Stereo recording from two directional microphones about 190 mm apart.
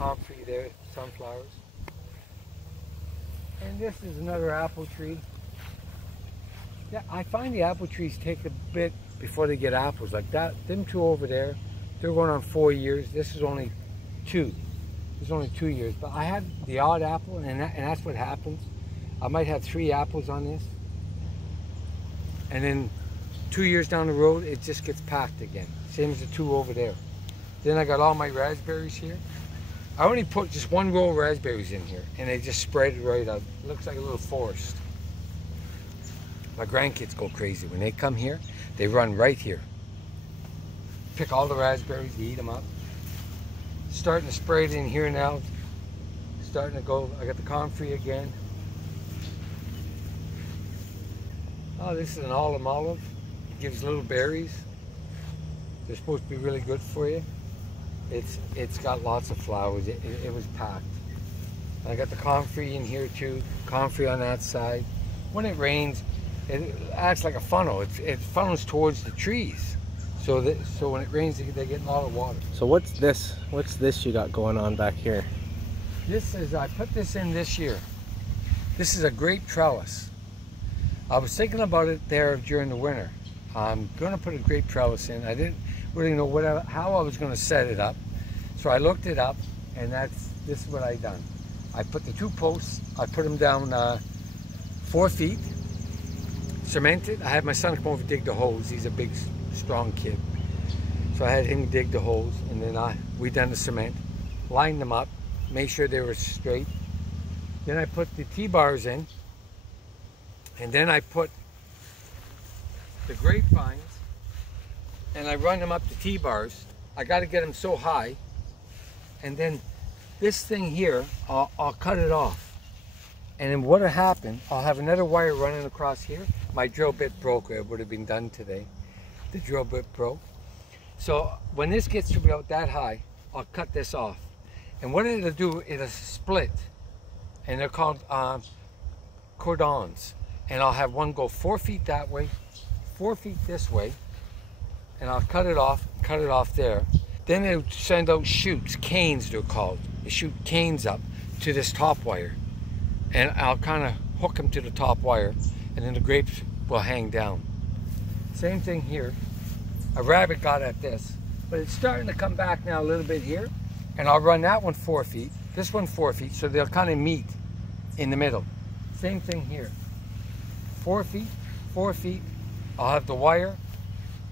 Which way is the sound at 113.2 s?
Centre (ahead or behind).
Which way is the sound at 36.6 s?
15° left (ahead or behind).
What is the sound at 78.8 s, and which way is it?
Speech, 20° left (ahead or behind).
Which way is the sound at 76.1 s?
10° left (ahead or behind).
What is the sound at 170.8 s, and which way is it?
Speech, 15° left (ahead or behind).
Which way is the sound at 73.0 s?
30° right (ahead or behind).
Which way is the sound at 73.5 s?
10° right (ahead or behind).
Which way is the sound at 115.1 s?
Centre (ahead or behind).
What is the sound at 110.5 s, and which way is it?
Speech, 15° left (ahead or behind).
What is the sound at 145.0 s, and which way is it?
Speech, 5° left (ahead or behind).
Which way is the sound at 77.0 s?
Centre (ahead or behind).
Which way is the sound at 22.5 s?
5° left (ahead or behind).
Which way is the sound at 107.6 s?
10° left (ahead or behind).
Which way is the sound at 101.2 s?
10° left (ahead or behind).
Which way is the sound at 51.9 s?
10° left (ahead or behind).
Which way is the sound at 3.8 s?
5° right (ahead or behind).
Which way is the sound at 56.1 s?
10° left (ahead or behind).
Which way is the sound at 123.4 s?
15° left (ahead or behind).